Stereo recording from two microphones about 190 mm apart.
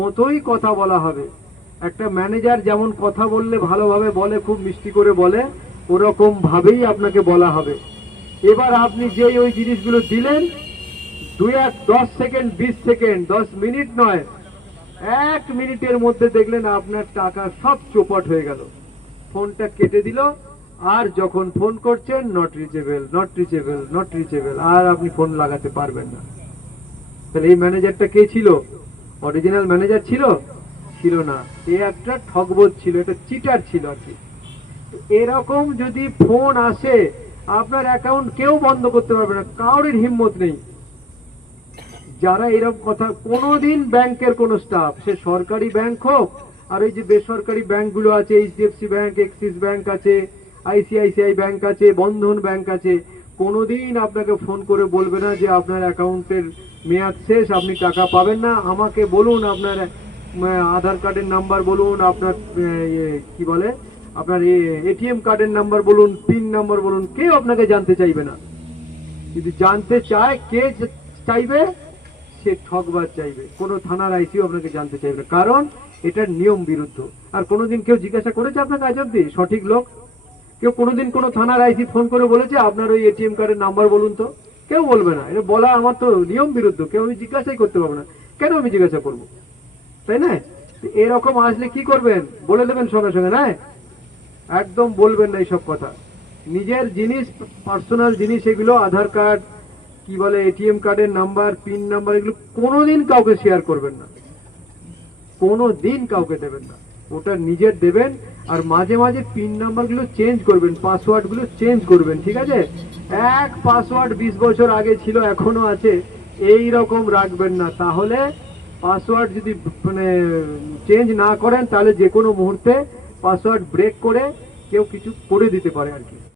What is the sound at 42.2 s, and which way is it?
A man's voice, 30° left (ahead or behind).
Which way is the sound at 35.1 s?
35° left (ahead or behind).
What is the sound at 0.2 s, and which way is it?
A man's voice, 30° left (ahead or behind).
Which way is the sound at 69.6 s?
25° left (ahead or behind).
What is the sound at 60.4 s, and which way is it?
A man's voice, 30° left (ahead or behind).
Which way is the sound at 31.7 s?
30° left (ahead or behind).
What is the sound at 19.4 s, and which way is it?
A man's voice, 35° left (ahead or behind).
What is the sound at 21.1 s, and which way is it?
A man's voice, 30° left (ahead or behind).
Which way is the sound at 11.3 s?
30° left (ahead or behind).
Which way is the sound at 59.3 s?
70° right (ahead or behind).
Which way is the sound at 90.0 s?
25° left (ahead or behind).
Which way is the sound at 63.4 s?
30° left (ahead or behind).